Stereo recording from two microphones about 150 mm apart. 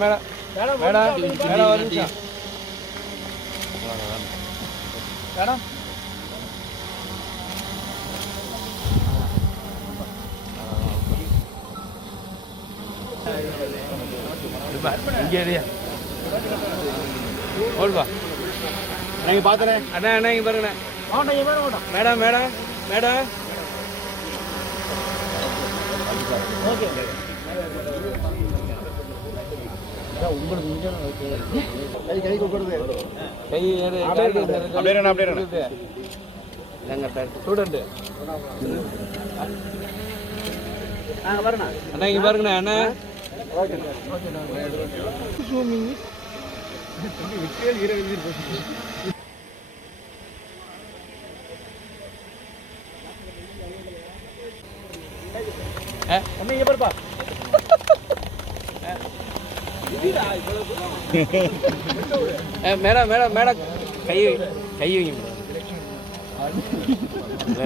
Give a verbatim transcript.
madam madam madam madam இங்கே ஓல்வா நீங்கள் பார்த்துறேன் அண்ணா அண்ணா இங்கே பாருங்கண்ணே மேடம் மேடம் மேடம் ஓகே உங்களுக்கு கை கை கொடுக்குறது கை அப்படியே அப்படியே ஸ்டூடெண்ட் நாங்கள் பாருண்ணா அண்ணா இங்கே பாருங்கண்ணா அண்ணா ஓகே ஓகே அண்ணா பாருப்பா மேடம் மேடம் மேடம் கை கை வைங்க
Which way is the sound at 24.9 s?
20° left (ahead or behind).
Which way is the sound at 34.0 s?
45° left (ahead or behind).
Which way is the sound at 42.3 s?
Centre (ahead or behind).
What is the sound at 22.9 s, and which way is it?
Speech, 20° left (ahead or behind).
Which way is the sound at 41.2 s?
40° left (ahead or behind).